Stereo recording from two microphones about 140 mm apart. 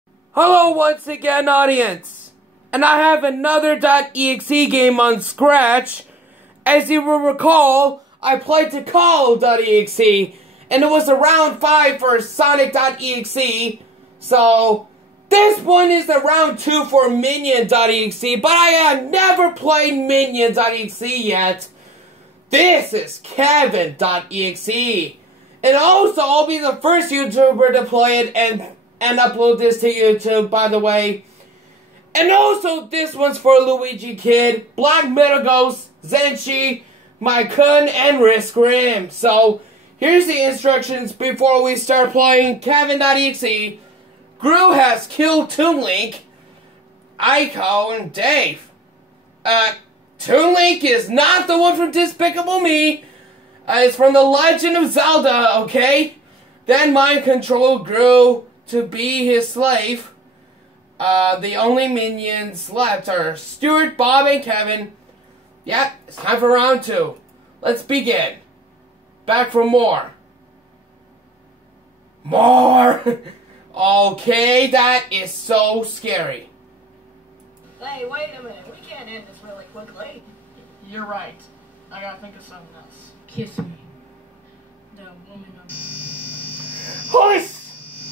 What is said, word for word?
Hello once again, audience, and I have another .exe game on Scratch. As you will recall, I played Tikal.exe, and it was a round five for Sonic.exe, so this one is the round two for Minion.exe, but I have never played Minion.exe yet. This is Kevin.exe, and also I'll be the first YouTuber to play it and and upload this to YouTube, by the way. And also, this one's for Luigi Kid, Black Metal Ghost, Zenshi, Maikun, and Risk Rim. So, here's the instructions before we start playing Kevin.exe. Gru has killed Toon Link, Aiko, and Dave. Uh, Toon Link is not the one from Despicable Me. Uh, it's from The Legend of Zelda, okay? Then mind control Gru to be his slave. Uh, the only minions left are Stuart, Bob, and Kevin. Yep, it's time for round two. Let's begin. Back for more. More! Okay, that is so scary. Hey, wait a minute. We can't end this really quickly. You're right. I gotta think of something else. Kiss me. The woman on... Hush!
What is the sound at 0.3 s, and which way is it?
Speech, 15° right (ahead or behind).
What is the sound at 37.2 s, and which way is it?
Speech, 55° right (ahead or behind).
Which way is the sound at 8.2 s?
40° right (ahead or behind).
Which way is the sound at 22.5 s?
50° right (ahead or behind).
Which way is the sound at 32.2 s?
50° right (ahead or behind).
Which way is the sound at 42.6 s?
45° right (ahead or behind).